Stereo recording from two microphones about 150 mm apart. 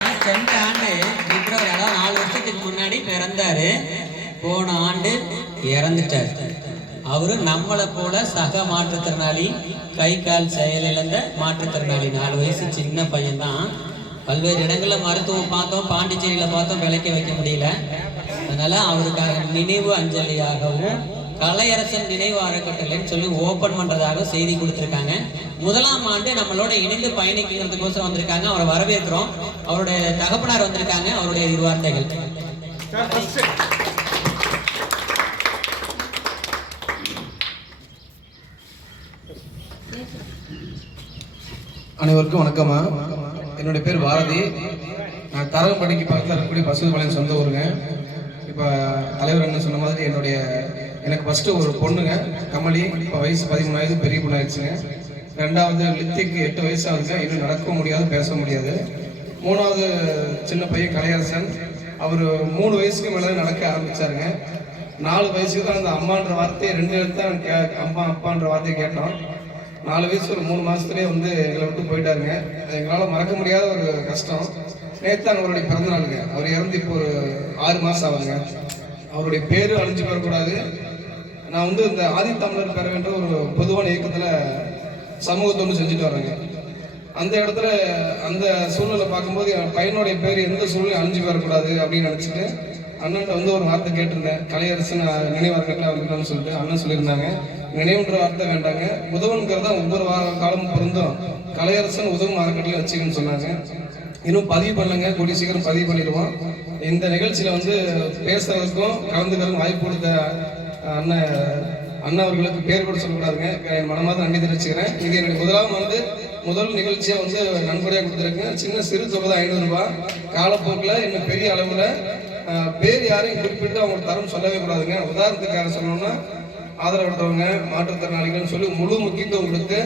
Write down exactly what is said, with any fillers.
சென்ற ஆண்டு பிப்ரவரி அதாவது நாலு வருஷத்துக்கு முன்னாடி பிறந்தாரு, போன ஆண்டு இறந்துட்டார். அவரு நம்மளை போல சக மாற்றுத்திறனாளி, கை கால் செயலிழந்த மாற்றுத்திறனாளி, நாலு வயசு சின்ன பையன்தான். பல்வேறு இடங்கள்ல மருத்துவம் பார்த்தோம், பாண்டிச்சேரியில பார்த்தோம், விளைக்க வைக்க முடியல. அதனால அவருக்காக நினைவு அஞ்சலியாகவும் கலையரசன் நினைவு அறக்கட்டளைன்னு சொல்லி ஓபன் பண்றதாக செய்தி கொடுத்திருக்காங்க. முதலாம் ஆண்டு நம்மளோட இணைந்து பயணிக்கிறதுக்கோசரம் வந்திருக்காங்க. அவரை வரவேற்கிறோம். அவருடைய தகப்பனார் வந்திருக்காங்க. அவருடைய இரு வார்த்தைகள். அனைவருக்கும் வணக்கமா. என்னுடைய பேர் பாரதி. நான் தரங்கம்பட்டிக்கு பக்கத்தில் இருக்கக்கூடிய பசுபாளையம் சொந்த ஊருங்க. இப்போ தலைவர் என்ன சொன்ன மாதிரி என்னுடைய எனக்கு ஃபஸ்ட்டு ஒரு பொண்ணுங்க கமலி. இப்போ வயசு பதிமூணு வயது, பெரிய பொண்ணு ஆயிடுச்சுங்க. ரெண்டாவது லித்திக்கு எட்டு வயசு ஆகுதுங்க. இன்னும் நடக்க முடியாது, பேச முடியாது. மூணாவது சின்ன பையன் கலையரசன். அவர் மூணு வயசுக்கு மேலே நடக்க ஆரம்பித்தாருங்க. நாலு வயசுக்கு தான் அந்த அம்மான்ற வார்த்தையை ரெண்டு எழுத்து தான் கே அம்மா அப்பான்ற வார்த்தையை கேட்டோம். நாலு வயசு ஒரு மூணு மாதத்துலேயே வந்து எங்களை விட்டு போயிட்டாருங்க. எங்களால் மறக்க முடியாத ஒரு கஷ்டம். நேத்தான் அவருடைய பிறந்த நாளுங்க. அவர் இறந்து இப்போ ஒரு ஆறு மாதம் ஆகுதுங்க. அவருடைய பேர் அழிஞ்சு வரக்கூடாது. நான் வந்து இந்த ஆதித்தமிழர் பேரவைன்ற ஒரு பொதுவான இயக்கத்தில் சமூகத்தொண்டு செஞ்சுட்டு வரேங்க. அந்த இடத்துல அந்த சூழ்நிலை பார்க்கும்போது என் பையனுடைய பேர் எந்த சூழ்நிலை அழிஞ்சு வரக்கூடாது அப்படின்னு நினச்சிட்டு அண்ணன்ட்ட வந்து ஒரு வார்த்தை கேட்டிருந்தேன். கலையரசன் நினைவார்கள் அவருக்குன்னு சொல்லிட்டு அண்ணன் சொல்லியிருந்தாங்க, நினைவுன்ற வார்த்தை வேண்டாங்க, உதவுங்கிறத ஒவ்வொரு வார காலமும் பொருந்தும், கலையரசன் உதவும் அறக்கட்டளை வச்சுக்கன்னு சொன்னாங்க. இன்னும் பதிவு பண்ணுங்க, கூடிய சீக்கிரம் பதிவு பண்ணிடுவோம். இந்த நிகழ்ச்சியில் வந்து பேசுறதுக்கும் கலந்துக்கிறதுக்கும் வாய்ப்பு கொடுத்த அண்ணன் அண்ணா அவர்களுக்கு பேர் கூட சொல்லக்கூடாதுங்க. என் மனமாத நன்றி தெரிவிச்சுக்கிறேன். இது என்னுடைய முதலாம் வந்து முதல் நிகழ்ச்சியை வந்து நன்கொடையாக கொடுத்துருக்கேன். சின்ன சிறு தொகை தான் ஐநூறு ரூபாய். காலப்போக்கில் இன்னும் பெரிய அளவில் பேர் யாரையும் குறிப்பிட்டு அவங்க தரம் சொல்லவே கூடாதுங்க. உதாரணத்துக்காக சொல்லணும்னா ஆதரவற்றவங்க, மாற்றுத்திறனாளிகள்னு சொல்லி முழு முக்கியத்துவம் கொடுத்து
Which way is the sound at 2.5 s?
30° left (ahead or behind).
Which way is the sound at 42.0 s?
25° left (ahead or behind).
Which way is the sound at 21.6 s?
30° left (ahead or behind).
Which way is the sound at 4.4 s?
30° left (ahead or behind).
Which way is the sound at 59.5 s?
50° right (ahead or behind).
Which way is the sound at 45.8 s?
45° right (ahead or behind).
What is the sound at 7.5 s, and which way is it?
A man's voice, 30° left (ahead or behind).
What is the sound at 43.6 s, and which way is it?
A man's voice, 15° left (ahead or behind).